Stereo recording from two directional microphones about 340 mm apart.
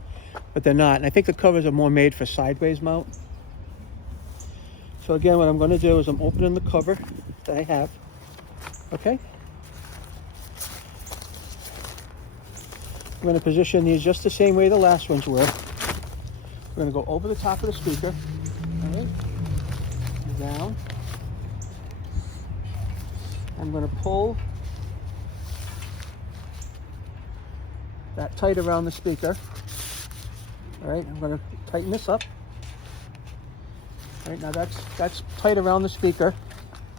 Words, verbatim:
but they're not. And I think the covers are more made for sideways mount. So again, what I'm going to do is I'm opening the cover that I have. Okay. I'm going to position these just the same way the last ones were. We're going to go over the top of the speaker. All right. Down. I'm going to pull that tight around the speaker. All right. I'm going to tighten this up. All right. Now that's that's tight around the speaker.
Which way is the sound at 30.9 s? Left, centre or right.
Centre.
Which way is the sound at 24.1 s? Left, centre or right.
Centre.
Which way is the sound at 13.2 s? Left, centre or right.
Left.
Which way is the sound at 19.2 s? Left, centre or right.
Centre.